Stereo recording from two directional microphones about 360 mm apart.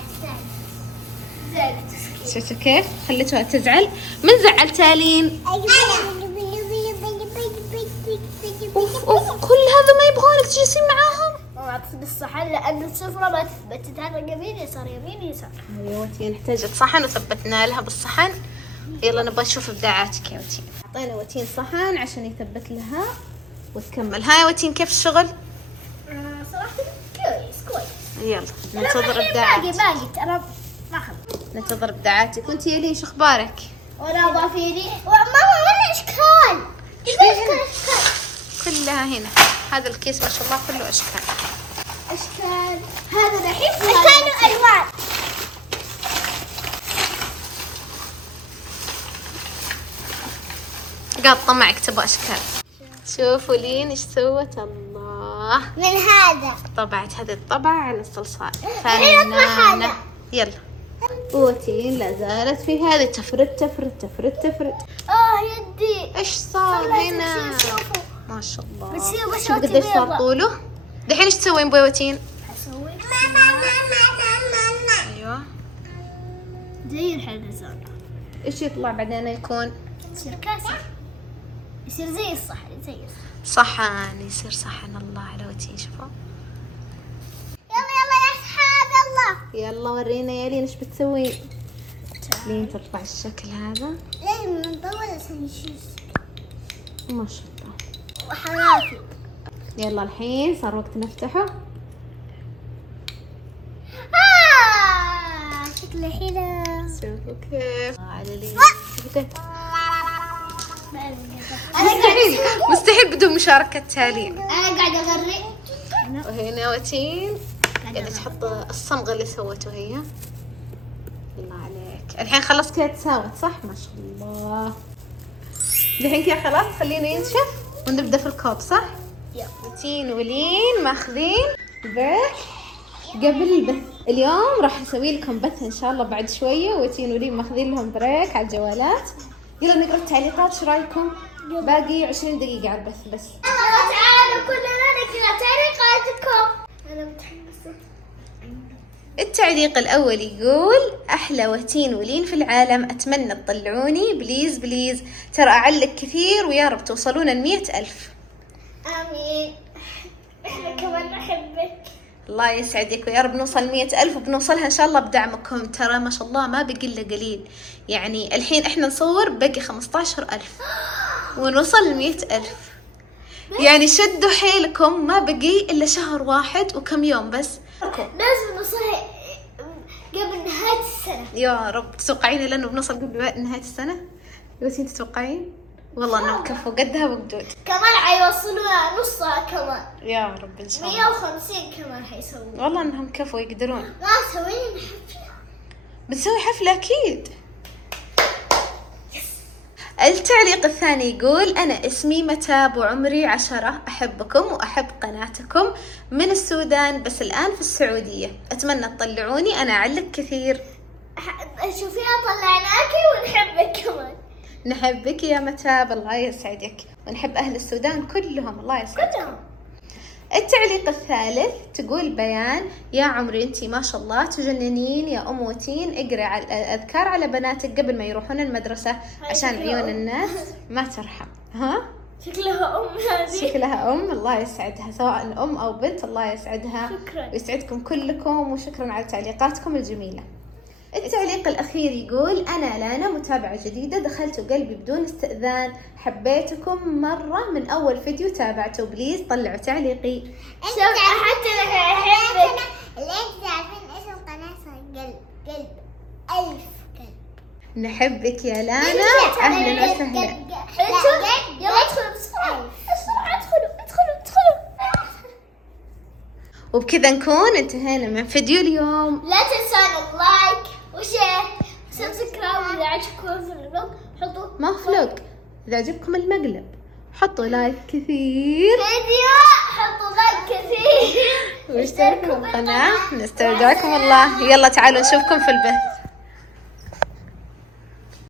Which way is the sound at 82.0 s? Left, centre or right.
Centre.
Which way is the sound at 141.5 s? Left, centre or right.
Centre.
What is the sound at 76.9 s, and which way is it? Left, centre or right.
A woman's voice, centre.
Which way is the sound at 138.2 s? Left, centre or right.
Centre.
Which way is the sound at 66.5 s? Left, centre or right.
Centre.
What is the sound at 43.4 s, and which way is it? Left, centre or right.
Speech, centre.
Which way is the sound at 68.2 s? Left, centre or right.
Centre.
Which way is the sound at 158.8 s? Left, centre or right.
Centre.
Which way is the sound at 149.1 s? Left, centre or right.
Centre.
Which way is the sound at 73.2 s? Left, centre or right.
Right.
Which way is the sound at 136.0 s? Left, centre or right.
Centre.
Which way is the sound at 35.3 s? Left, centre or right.
Centre.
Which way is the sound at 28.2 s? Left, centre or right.
Centre.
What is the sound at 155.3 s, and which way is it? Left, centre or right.
A woman's voice, centre.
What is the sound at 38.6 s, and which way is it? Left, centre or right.
Speech, centre.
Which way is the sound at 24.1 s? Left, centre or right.
Centre.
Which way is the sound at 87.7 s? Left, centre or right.
Centre.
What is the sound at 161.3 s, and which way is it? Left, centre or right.
A woman's voice, centre.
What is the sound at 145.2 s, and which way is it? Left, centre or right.
Child singing, centre.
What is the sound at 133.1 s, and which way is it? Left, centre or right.
A woman's voice, centre.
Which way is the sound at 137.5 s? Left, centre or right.
Centre.